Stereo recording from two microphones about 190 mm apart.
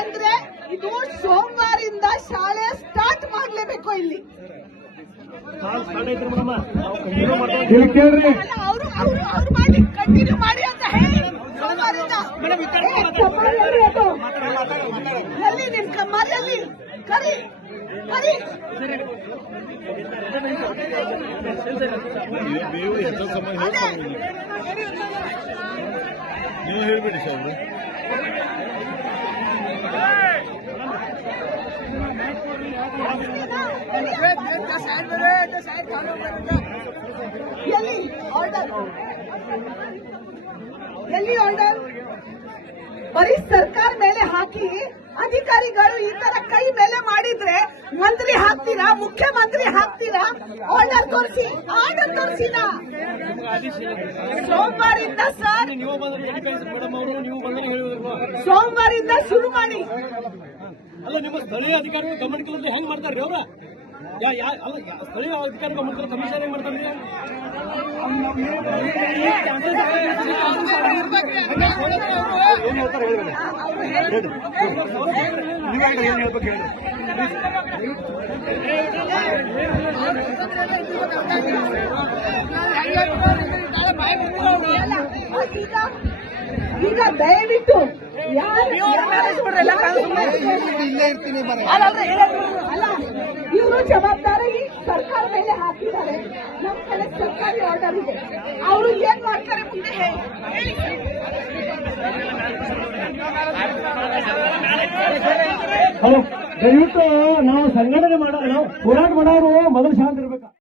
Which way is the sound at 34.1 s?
20° left (ahead or behind).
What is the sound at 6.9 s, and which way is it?
A man's voice, 35° right (ahead or behind).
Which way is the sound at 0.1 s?
20° left (ahead or behind).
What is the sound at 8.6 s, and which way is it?
Chatter, 15° left (ahead or behind).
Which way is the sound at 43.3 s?
25° left (ahead or behind).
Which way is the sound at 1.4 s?
20° left (ahead or behind).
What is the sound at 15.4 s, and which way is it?
Chatter, 15° left (ahead or behind).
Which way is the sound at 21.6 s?
55° right (ahead or behind).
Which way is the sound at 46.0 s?
20° left (ahead or behind).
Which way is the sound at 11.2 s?
65° left (ahead or behind).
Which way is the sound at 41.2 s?
25° left (ahead or behind).